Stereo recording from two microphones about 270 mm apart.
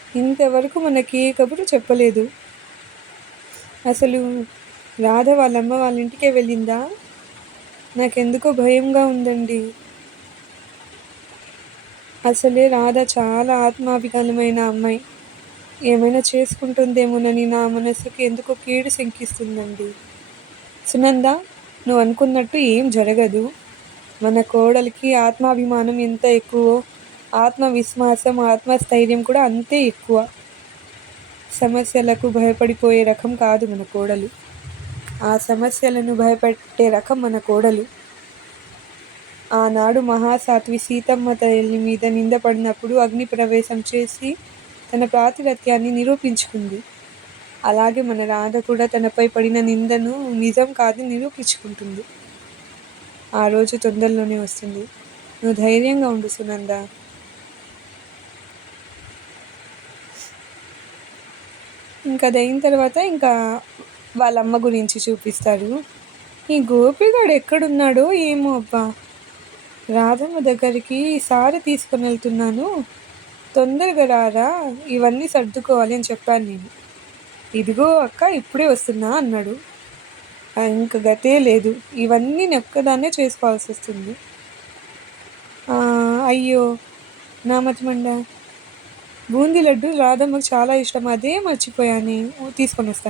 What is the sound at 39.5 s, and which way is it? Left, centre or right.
Speech, right.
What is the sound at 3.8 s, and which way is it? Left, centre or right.
Speech, right.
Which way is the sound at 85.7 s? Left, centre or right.
Centre.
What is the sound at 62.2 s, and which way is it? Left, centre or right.
Speech, right.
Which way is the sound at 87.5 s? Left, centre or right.
Right.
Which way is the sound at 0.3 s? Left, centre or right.
Right.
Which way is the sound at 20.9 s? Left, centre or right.
Right.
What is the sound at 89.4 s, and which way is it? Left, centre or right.
Speech, right.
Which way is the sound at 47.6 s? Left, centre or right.
Right.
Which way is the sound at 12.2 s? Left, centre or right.
Right.